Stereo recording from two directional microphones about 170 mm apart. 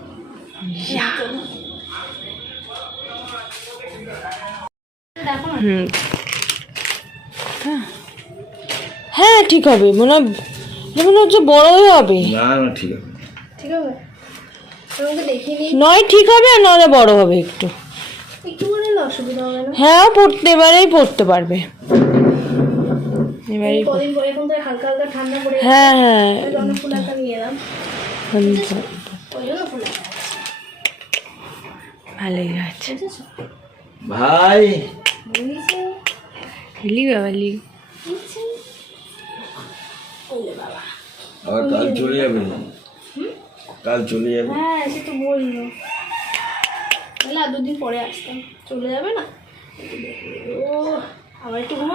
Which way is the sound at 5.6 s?
Centre (ahead or behind).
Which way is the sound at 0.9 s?
5° left (ahead or behind).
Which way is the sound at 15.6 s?
35° left (ahead or behind).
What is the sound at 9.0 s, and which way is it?
Music, 25° left (ahead or behind).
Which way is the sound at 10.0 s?
30° left (ahead or behind).